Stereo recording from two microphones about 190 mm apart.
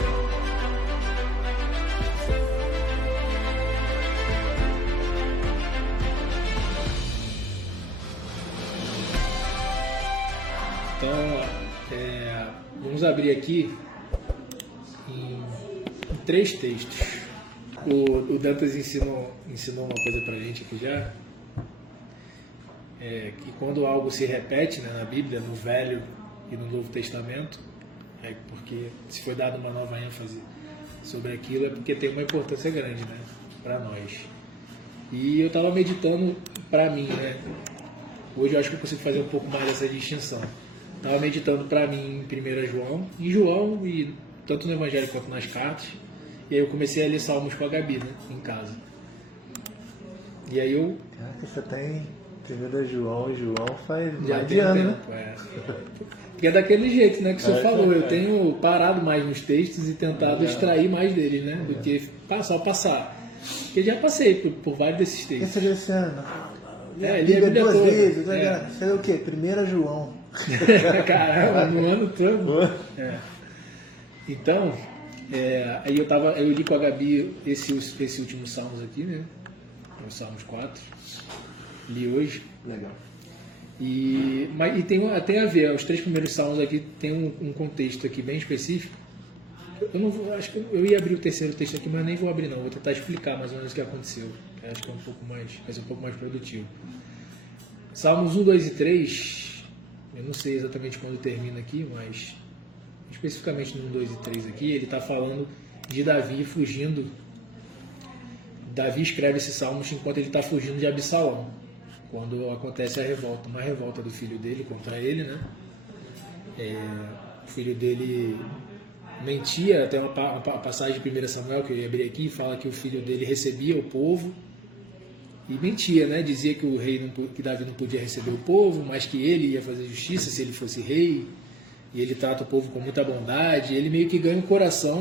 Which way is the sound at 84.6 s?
50° right (ahead or behind).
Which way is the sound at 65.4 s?
20° left (ahead or behind).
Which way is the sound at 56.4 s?
55° right (ahead or behind).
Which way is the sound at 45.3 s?
55° right (ahead or behind).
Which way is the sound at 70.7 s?
55° right (ahead or behind).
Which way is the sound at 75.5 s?
50° right (ahead or behind).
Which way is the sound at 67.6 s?
20° left (ahead or behind).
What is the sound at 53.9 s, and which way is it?
Speech, 15° left (ahead or behind).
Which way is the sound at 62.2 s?
55° right (ahead or behind).